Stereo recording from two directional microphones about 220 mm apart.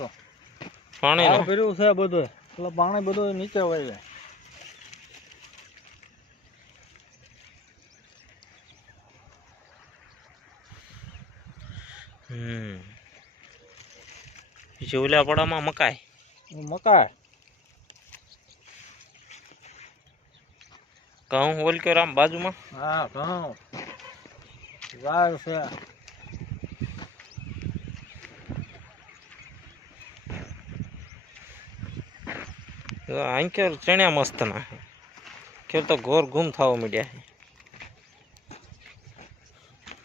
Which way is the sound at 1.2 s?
25° left (ahead or behind).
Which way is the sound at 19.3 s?
30° left (ahead or behind).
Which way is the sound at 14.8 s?
Centre (ahead or behind).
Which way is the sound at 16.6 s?
30° left (ahead or behind).